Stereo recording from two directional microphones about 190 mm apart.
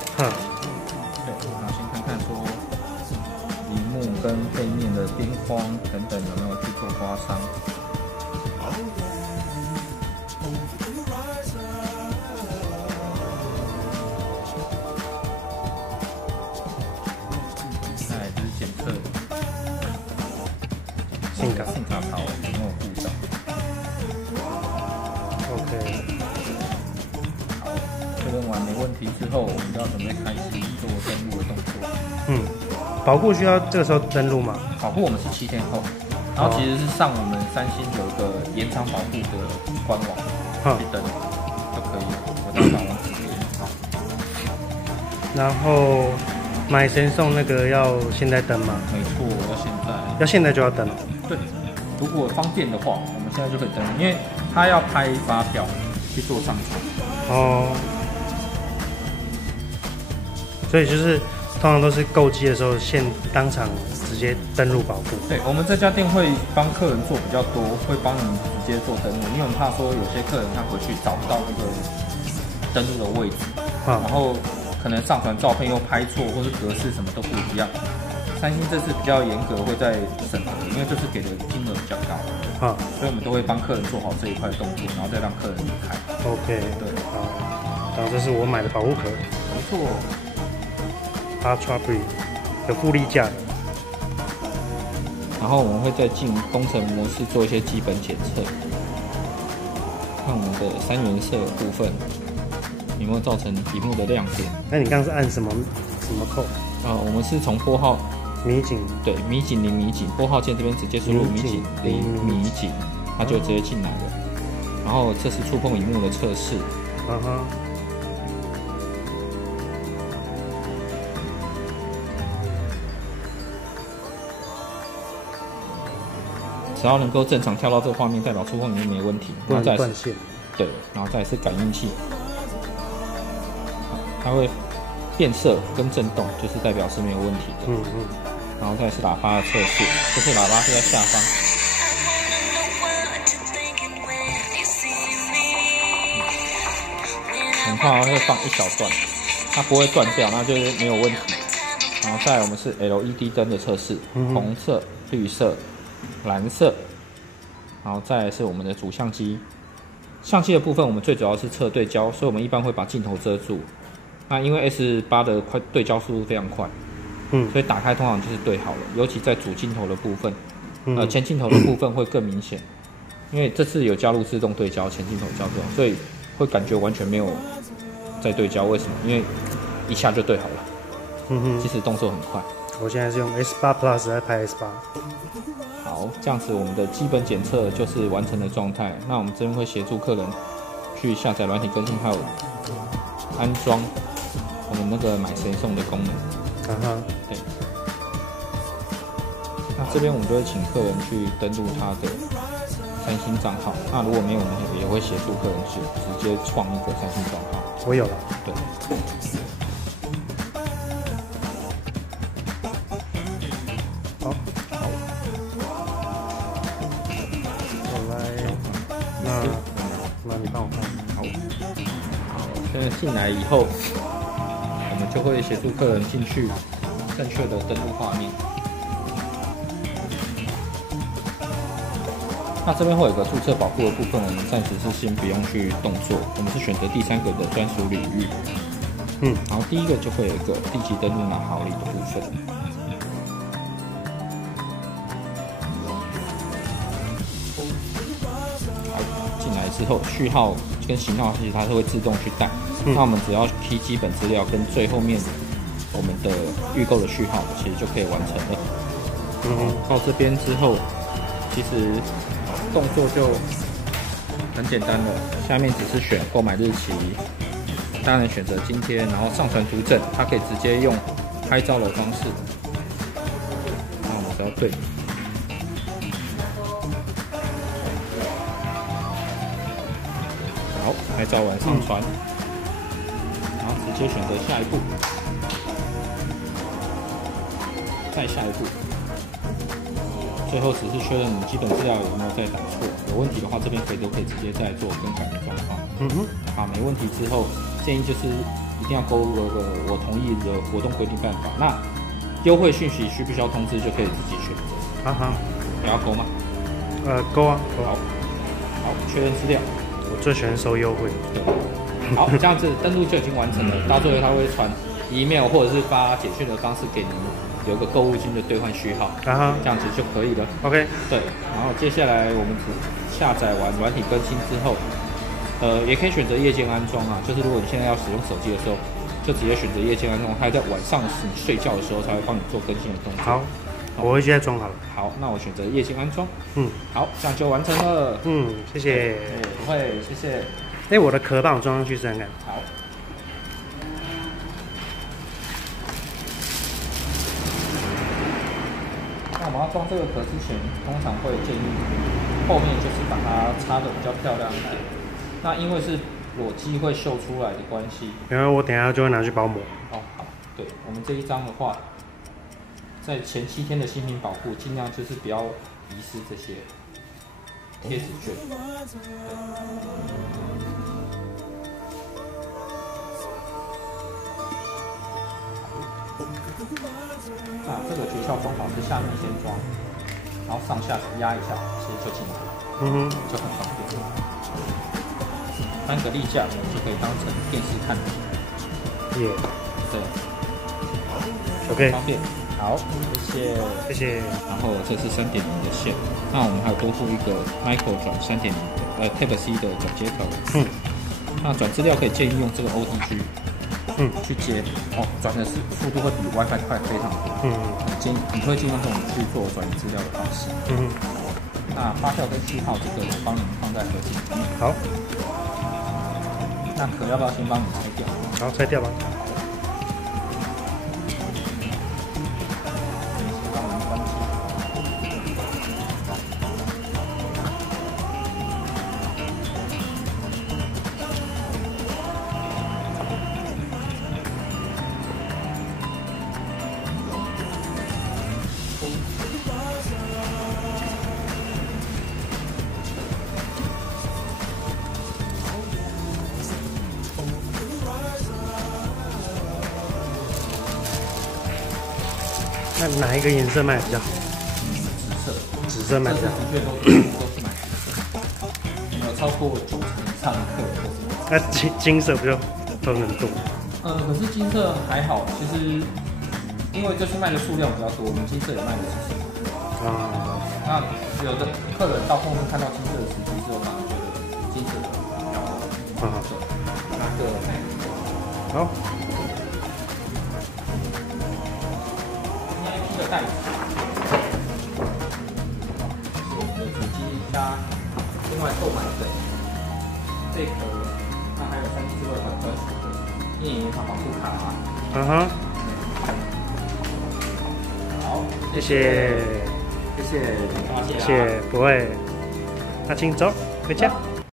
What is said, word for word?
哼。对，然后先看看说萤幕跟背面的边框等等有没有去做刮伤。再来就是检测信卡信卡槽有没有故障。OK。 确认完没问题之后，我们就要准备开始做登录的动作。嗯，保固需要这个时候登录吗？保护我们是七天后，然后其实是上我们三星有一个延长保护的官网、嗯、去登就可以了，我到官网直接。然后买神送那个要现在登吗？没错，要现在。要现在就要登了。对，如果方便的话，我们现在就可以登，因为他要拍发票去做上传。哦。 所以就是通常都是购机的时候，现当场直接登录保固。对，我们这家店会帮客人做比较多，会帮你直接做登录，因为我们怕说有些客人他回去找不到那个登录的位置，啊、然后可能上传照片又拍错，或是格式什么都不一样。三星这次比较严格，会在审核，因为这次给的金额比较高，啊，所以我们都会帮客人做好这一块动作，然后再让客人离开。OK， 对，好，然后这是我买的保护壳，没错。 Ultra Breeze 有附例架的，然后我们会再进工程模式做一些基本检测，看我们的三原色部分有没有造成屏幕的亮点。那你刚刚是按什么什么扣？啊、呃，我们是从拨号米井，对，米井零米井拨号键这边直接输入米井零米井，它就直接进来了。然后这是触碰萤幕的测试。嗯哼。 只要能够正常跳到这个画面，代表触碰已经没问题。然后再断线。对，然后再是感应器，它会变色跟震动，就是代表是没有问题的。嗯嗯。然后再是喇叭的测试，这是喇叭是在下方。很怕会放一小段，它不会断掉，那就是没有问题。然后再来我们是 L E D 灯的测试，嗯、红色、绿色。 蓝色，然后再来是我们的主相机。相机的部分，我们最主要是测对焦，所以我们一般会把镜头遮住。那因为 S 八 的快对焦速度非常快，嗯，所以打开通常就是对好了。尤其在主镜头的部分，嗯、呃，前镜头的部分会更明显，因为这次有加入自动对焦，前镜头加入，所以会感觉完全没有在对焦。为什么？因为一下就对好了。嗯哼，即使动作很快。我现在是用 S 八 Plus 在拍 S 八。 好，这样子我们的基本检测就是完成的状态。那我们这边会协助客人去下载软体更新，还有安装我们那个买谁送的功能。啊哈，对。那这边我们就会请客人去登录他的三星账号。那如果没有，我们也会协助客人去直接创一个三星账号。我有了。对。 进来以后，我们就会协助客人进去正确的登录画面。那这边会有个注册保护的部分，我们暂时是先不用去动作，我们是选择第三个的专属领域。嗯，然后第一个就会有一个立即登录拿好礼的部分。好，进来之后序号跟型号其实它是会自动去带。 嗯、那我们只要 key 基本资料跟最后面我们的预购的序号，其实就可以完成了。嗯，到这边之后，其实动作就很简单了。下面只是选购买日期， 大家能选择今天，然后上传图证，它可以直接用拍照的方式。那我们只要对比。好，拍照完上传，然后直接选择下一步，再下一步。 最后只是确认你基本资料有没有再打错，有问题的话，这边可以都可以直接再做更改的状况。嗯哼，好，没问题之后，建议就是一定要勾勒个我同意的活动规定办法。那优惠讯息需不需要通知，就可以自己选择。哈哈，也要勾吗？呃，勾啊，勾。好，好，确认资料。我最喜欢收优惠。对。好，这样子登录就已经完成了。到最后他会传 email 或者是发简讯的方式给你。 有个购物金的兑换序号，啊、这样子就可以了。OK， 对。然后接下来我们只下载完软体更新之后，呃，也可以选择夜间安装啊。就是如果你现在要使用手机的时候，就直接选择夜间安装，它在晚上你睡觉的时候才会帮你做更新的动作。好，我会现在装好了。好，那我选择夜间安装。嗯，好，这样就完成了。嗯，谢谢。不会，谢谢。哎，我的壳帮我装上去试看看。好。 那我们要装这个壳之前，通常会建议后面就是把它擦得比较漂亮一点。那因为是裸机会秀出来的关系，因为我等一下就会拿去包膜。哦，好，对，我们这一张的话，在前七天的新品保护，尽量就是不要遗失这些贴纸卷。那这个诀窍方法是下面先装，然后上下压一下，其实就进来了，嗯哼，就很方便。三个立架就可以当成电视看。耶， yeah. 对 ，OK， 方便。好，谢谢，谢谢。然后这是三点零的线，那我们还有多附一个 Micro 转三点零的呃 Type C 的转接头。嗯，那转资料可以建议用这个 O T G。 嗯，去接哦，转的是速度会比 WiFi 快非常多。嗯，建你会尽量这种去做转移资料的方式。嗯，那发票跟序号这个我帮你们放在核心里面。好，那壳要不要先帮你拆掉？好，拆掉吧。先帮我们关机。那哪一个颜色卖比较好？嗯，紫色。紫色卖比较好。的确都都是买紫色。有超过九成以上的客人都是。那金金色不就分很多？呃，可是金色还好，其实因为就是卖的数量比较多，我们金色也卖的紫色。啊。那有的客人到后面看到金色的时机之后，反而觉得金色的比较好。嗯，对。那个好。 袋子，是我们的主机加另外购买的这颗，那还有三 D 智慧版专属的液晶防护卡。嗯哼。好，谢谢，谢谢，谢谢，不会，那请走，回家。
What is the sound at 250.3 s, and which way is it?
Speech, 35° right (ahead or behind).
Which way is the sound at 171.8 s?
30° right (ahead or behind).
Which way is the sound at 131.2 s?
40° right (ahead or behind).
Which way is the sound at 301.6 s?
45° right (ahead or behind).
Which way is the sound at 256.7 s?
40° right (ahead or behind).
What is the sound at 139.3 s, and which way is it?
Music, 10° right (ahead or behind).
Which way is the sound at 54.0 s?
5° right (ahead or behind).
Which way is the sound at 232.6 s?
30° right (ahead or behind).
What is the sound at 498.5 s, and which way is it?
Speech, 5° right (ahead or behind).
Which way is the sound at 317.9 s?
40° right (ahead or behind).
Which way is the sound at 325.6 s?
40° right (ahead or behind).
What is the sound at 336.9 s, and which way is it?
Speech, 40° right (ahead or behind).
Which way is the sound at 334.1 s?
Centre (ahead or behind).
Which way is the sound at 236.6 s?
40° right (ahead or behind).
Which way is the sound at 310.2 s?
5° left (ahead or behind).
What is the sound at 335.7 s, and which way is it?
Speech, 40° right (ahead or behind).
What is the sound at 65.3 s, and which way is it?
Speech, 10° right (ahead or behind).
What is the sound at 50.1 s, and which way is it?
Speech, centre (ahead or behind).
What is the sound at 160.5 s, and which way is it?
Speech, 35° right (ahead or behind).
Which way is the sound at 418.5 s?
Centre (ahead or behind).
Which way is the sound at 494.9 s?
10° right (ahead or behind).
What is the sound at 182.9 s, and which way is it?
Speech, centre (ahead or behind).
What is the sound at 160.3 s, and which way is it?
Speech, 40° right (ahead or behind).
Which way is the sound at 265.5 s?
50° right (ahead or behind).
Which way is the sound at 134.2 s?
40° right (ahead or behind).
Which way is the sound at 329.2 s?
40° right (ahead or behind).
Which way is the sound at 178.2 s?
30° right (ahead or behind).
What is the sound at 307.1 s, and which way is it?
Speech, centre (ahead or behind).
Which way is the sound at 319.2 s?
Centre (ahead or behind).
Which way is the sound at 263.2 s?
55° right (ahead or behind).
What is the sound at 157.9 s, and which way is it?
Speech, 35° right (ahead or behind).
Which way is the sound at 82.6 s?
10° right (ahead or behind).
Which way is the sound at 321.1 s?
45° right (ahead or behind).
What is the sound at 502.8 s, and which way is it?
Speech, centre (ahead or behind).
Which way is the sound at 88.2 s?
Centre (ahead or behind).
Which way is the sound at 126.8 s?
40° right (ahead or behind).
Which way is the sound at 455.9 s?
Centre (ahead or behind).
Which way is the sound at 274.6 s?
50° right (ahead or behind).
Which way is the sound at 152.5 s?
30° right (ahead or behind).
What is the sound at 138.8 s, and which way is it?
Speech, 40° right (ahead or behind).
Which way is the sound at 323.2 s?
45° right (ahead or behind).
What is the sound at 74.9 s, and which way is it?
Speech, 10° right (ahead or behind).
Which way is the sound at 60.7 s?
Centre (ahead or behind).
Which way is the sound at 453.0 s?
5° right (ahead or behind).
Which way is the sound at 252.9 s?
35° right (ahead or behind).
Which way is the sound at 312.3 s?
50° right (ahead or behind).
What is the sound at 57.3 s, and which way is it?
Speech, centre (ahead or behind).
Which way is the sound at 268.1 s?
55° right (ahead or behind).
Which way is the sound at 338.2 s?
Centre (ahead or behind).